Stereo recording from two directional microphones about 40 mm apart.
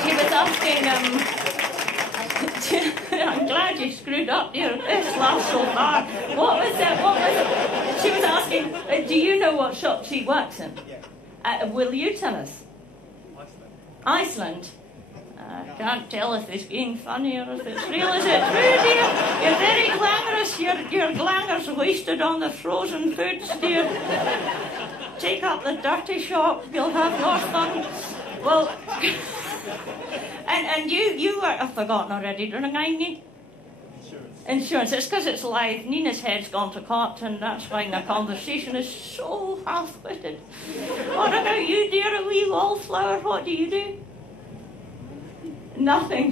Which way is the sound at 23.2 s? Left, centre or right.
Right.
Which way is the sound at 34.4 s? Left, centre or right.
Right.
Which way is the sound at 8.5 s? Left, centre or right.
Right.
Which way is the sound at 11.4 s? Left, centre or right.
Right.